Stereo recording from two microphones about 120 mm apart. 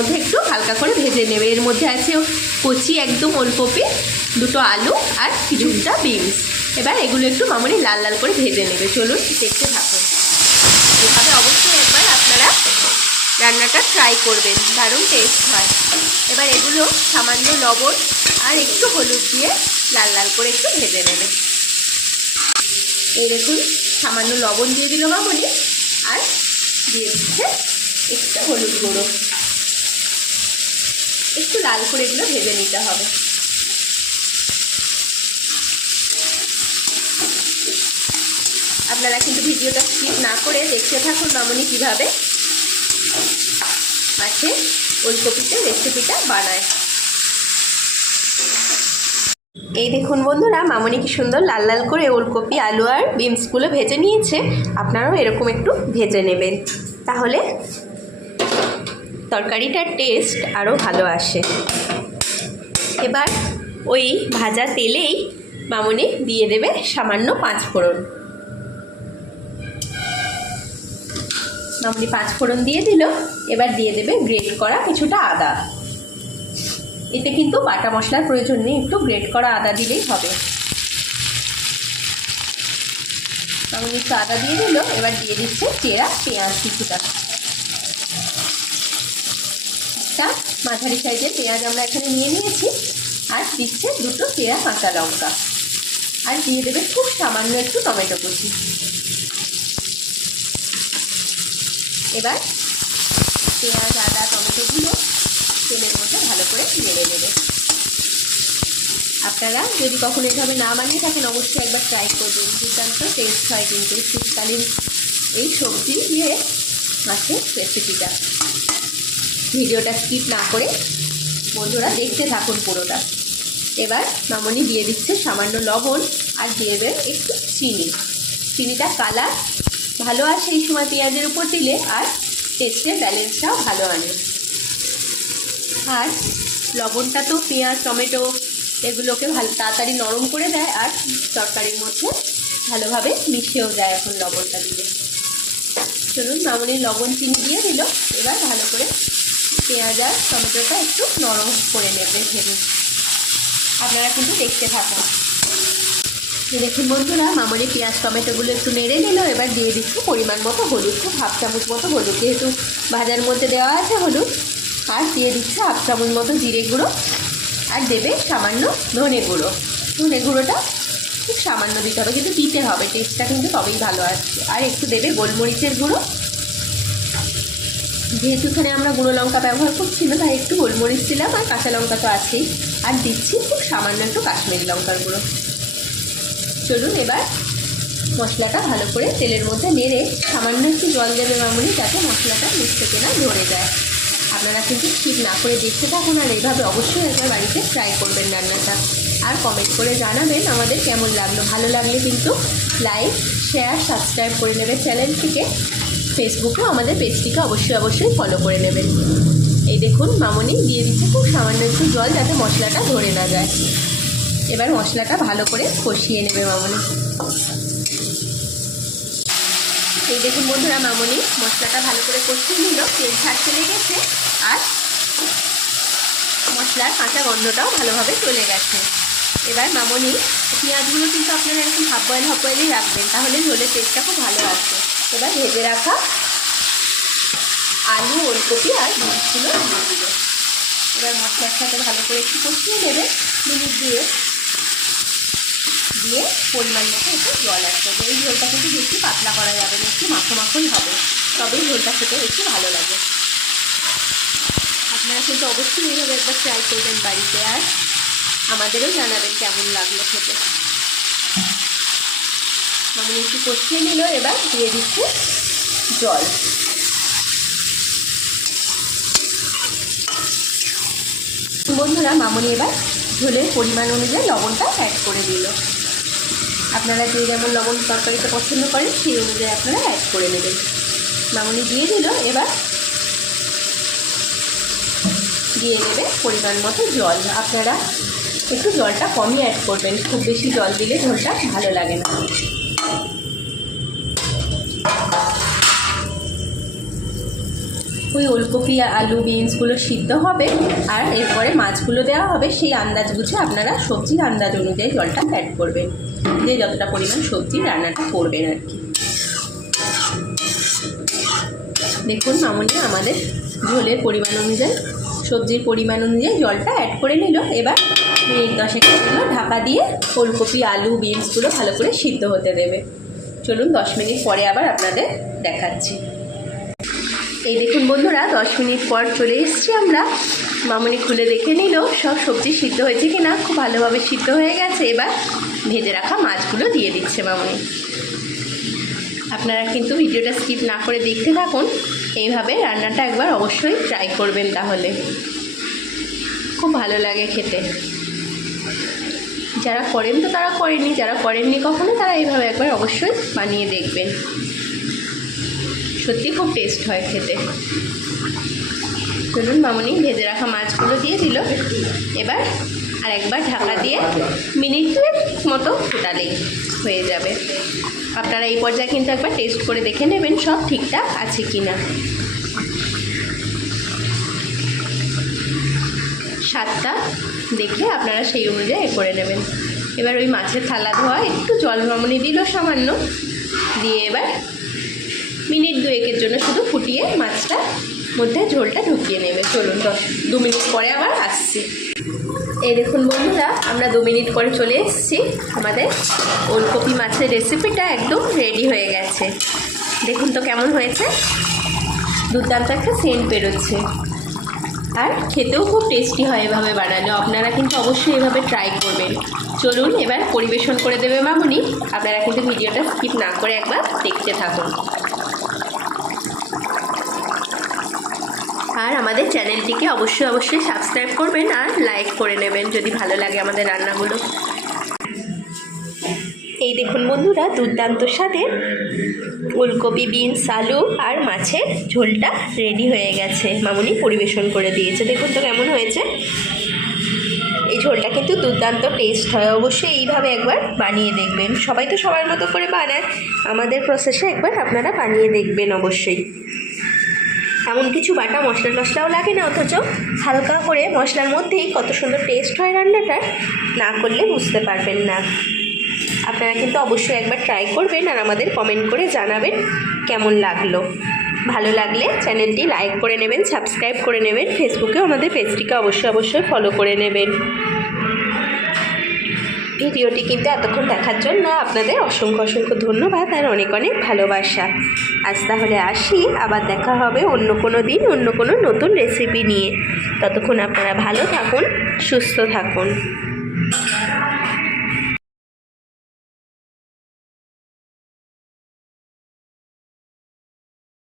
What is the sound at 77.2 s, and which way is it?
A woman's voice, 30° left (ahead or behind).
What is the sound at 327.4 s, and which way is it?
Speech, 20° left (ahead or behind).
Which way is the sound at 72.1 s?
15° left (ahead or behind).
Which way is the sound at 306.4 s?
20° left (ahead or behind).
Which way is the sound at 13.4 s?
10° left (ahead or behind).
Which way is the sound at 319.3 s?
25° left (ahead or behind).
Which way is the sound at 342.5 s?
20° left (ahead or behind).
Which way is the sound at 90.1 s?
30° left (ahead or behind).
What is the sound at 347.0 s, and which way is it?
Speech, 25° left (ahead or behind).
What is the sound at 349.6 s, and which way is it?
Speech, 25° left (ahead or behind).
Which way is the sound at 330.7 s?
20° left (ahead or behind).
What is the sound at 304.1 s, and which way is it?
A woman's voice, 25° left (ahead or behind).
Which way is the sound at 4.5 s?
10° left (ahead or behind).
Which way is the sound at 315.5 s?
30° left (ahead or behind).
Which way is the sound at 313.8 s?
25° left (ahead or behind).